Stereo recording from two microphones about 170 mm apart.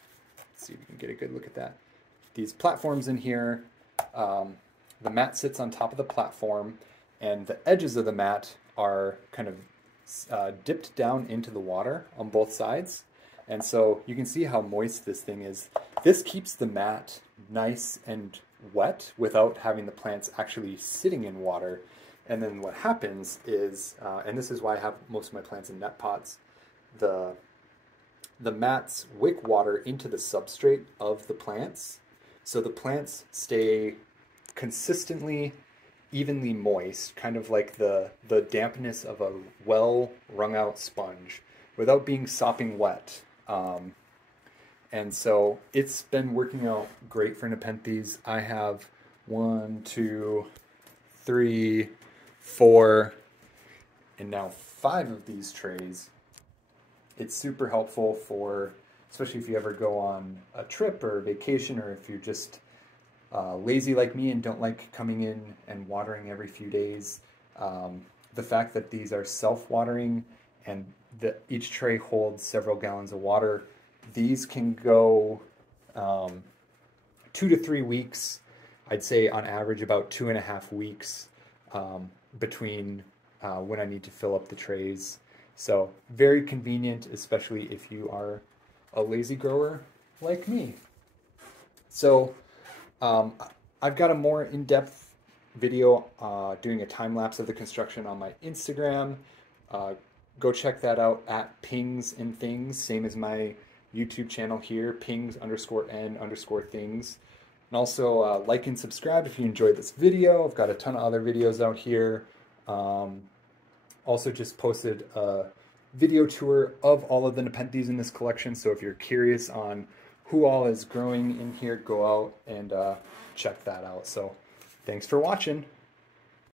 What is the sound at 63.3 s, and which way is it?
Speech, 15° left (ahead or behind).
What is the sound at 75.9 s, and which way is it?
Speech, centre (ahead or behind).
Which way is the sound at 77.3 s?
20° left (ahead or behind).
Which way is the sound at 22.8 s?
5° right (ahead or behind).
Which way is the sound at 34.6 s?
20° left (ahead or behind).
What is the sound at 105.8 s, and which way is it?
Speech, 25° left (ahead or behind).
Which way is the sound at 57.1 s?
15° left (ahead or behind).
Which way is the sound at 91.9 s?
35° left (ahead or behind).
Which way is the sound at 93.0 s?
20° left (ahead or behind).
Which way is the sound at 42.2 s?
5° left (ahead or behind).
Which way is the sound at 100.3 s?
30° left (ahead or behind).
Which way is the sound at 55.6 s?
10° right (ahead or behind).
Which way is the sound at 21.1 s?
5° right (ahead or behind).